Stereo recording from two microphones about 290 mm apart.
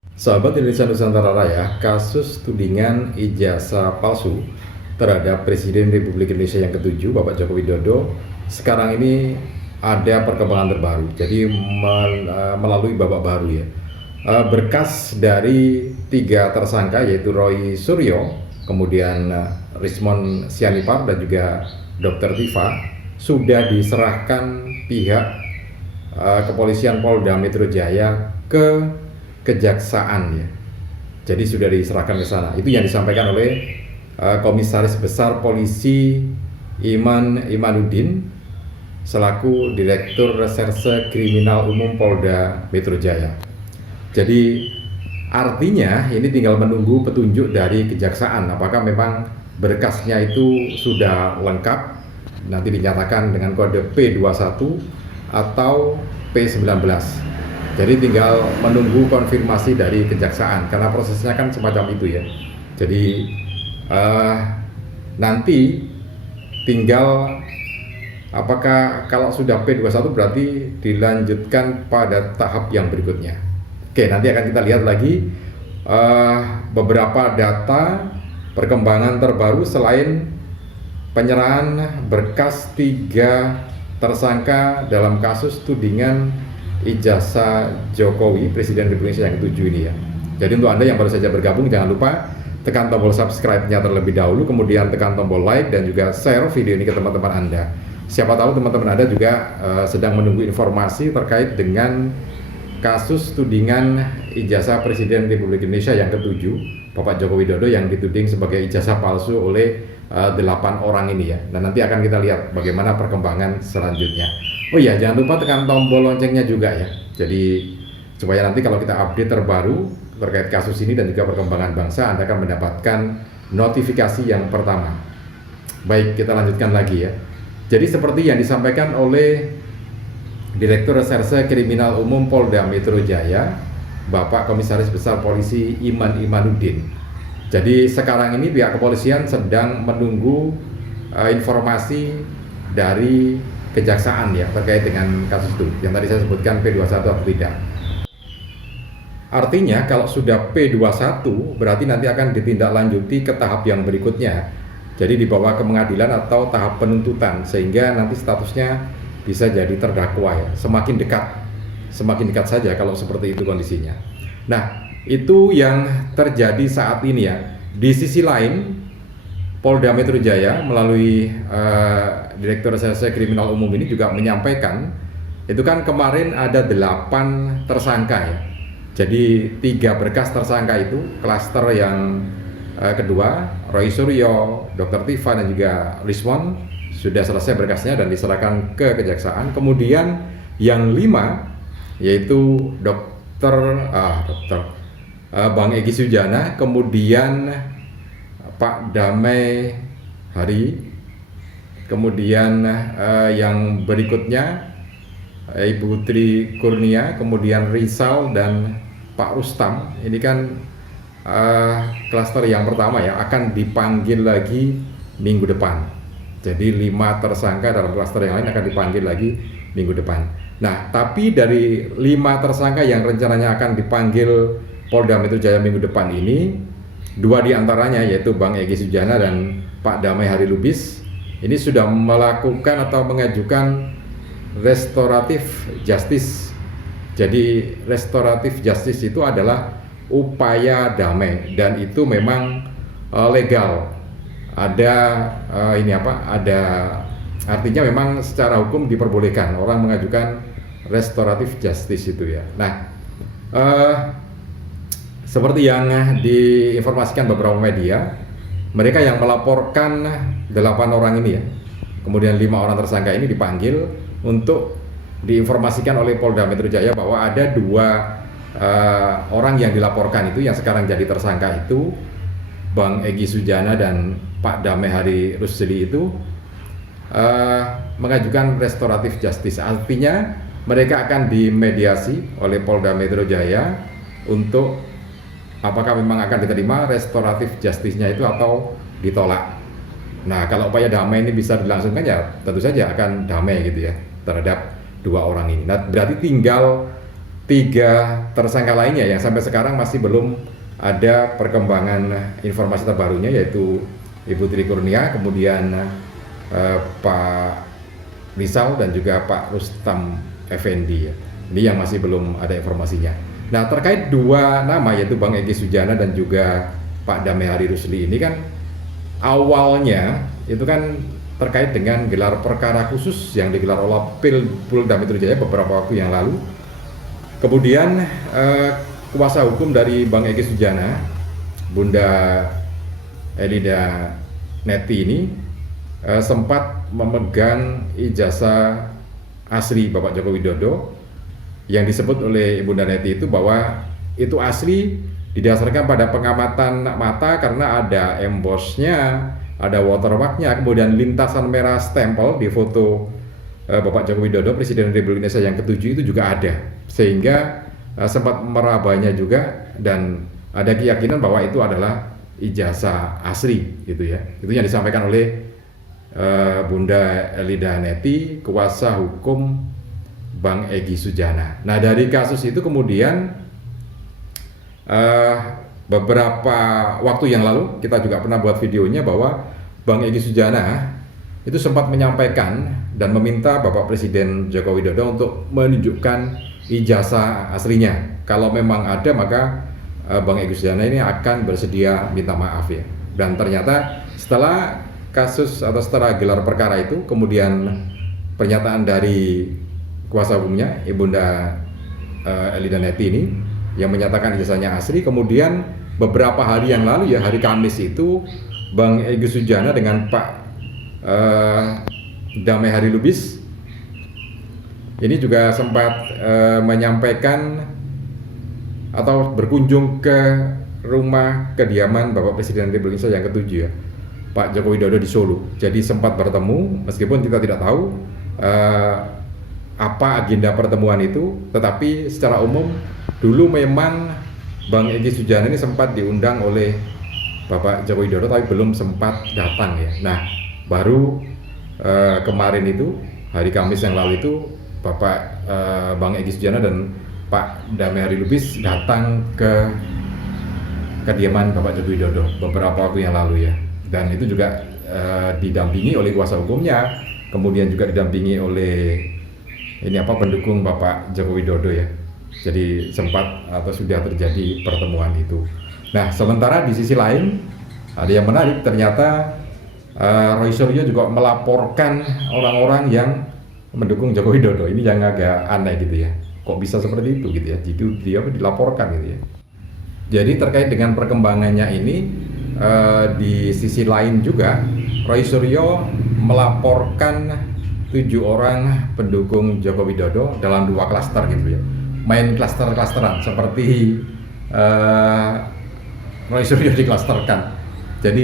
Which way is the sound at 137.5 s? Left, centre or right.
Right.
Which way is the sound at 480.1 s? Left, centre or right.
Right.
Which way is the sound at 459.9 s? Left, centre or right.
Right.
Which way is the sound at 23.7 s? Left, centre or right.
Right.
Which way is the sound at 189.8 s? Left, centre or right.
Right.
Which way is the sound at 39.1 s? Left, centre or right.
Right.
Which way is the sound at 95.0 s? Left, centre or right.
Right.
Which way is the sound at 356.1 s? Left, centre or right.
Right.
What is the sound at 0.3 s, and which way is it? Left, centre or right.
Speech, right.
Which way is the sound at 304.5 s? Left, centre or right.
Right.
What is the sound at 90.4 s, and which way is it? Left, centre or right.
Speech, right.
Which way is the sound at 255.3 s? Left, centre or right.
Right.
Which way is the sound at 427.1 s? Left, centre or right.
Right.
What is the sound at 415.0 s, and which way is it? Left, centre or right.
Speech, right.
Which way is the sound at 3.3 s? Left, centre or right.
Right.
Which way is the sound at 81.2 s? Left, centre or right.
Right.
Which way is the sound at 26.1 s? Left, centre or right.
Right.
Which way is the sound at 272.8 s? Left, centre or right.
Right.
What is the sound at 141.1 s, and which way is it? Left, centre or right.
Speech, right.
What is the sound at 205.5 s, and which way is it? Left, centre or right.
Speech, right.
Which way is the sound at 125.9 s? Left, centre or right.
Right.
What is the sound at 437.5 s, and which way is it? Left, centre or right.
Speech, right.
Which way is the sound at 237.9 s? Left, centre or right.
Right.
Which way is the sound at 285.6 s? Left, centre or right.
Right.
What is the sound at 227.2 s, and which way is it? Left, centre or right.
A man's voice, right.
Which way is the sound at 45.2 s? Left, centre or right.
Right.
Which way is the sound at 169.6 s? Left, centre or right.
Right.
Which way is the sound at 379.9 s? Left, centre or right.
Right.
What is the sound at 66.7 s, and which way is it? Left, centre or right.
A man's voice, right.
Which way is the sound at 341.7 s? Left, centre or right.
Right.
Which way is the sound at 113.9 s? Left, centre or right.
Centre.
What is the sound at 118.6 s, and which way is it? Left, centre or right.
Speech, right.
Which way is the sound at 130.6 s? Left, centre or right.
Right.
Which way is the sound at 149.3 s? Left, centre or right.
Right.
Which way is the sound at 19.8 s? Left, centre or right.
Right.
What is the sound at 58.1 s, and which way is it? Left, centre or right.
A man's voice, right.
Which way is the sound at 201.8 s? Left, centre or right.
Right.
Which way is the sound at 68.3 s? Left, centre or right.
Right.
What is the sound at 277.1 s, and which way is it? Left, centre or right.
Speech, right.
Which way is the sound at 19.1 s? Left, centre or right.
Right.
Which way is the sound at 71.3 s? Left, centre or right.
Right.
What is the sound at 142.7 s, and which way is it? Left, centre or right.
A man's voice, right.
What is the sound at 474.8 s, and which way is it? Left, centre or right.
Speech, right.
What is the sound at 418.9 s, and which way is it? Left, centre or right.
Speech, right.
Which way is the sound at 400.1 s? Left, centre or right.
Right.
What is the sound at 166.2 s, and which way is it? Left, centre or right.
Speech, right.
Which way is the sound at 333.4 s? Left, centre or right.
Right.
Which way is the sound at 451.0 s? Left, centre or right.
Right.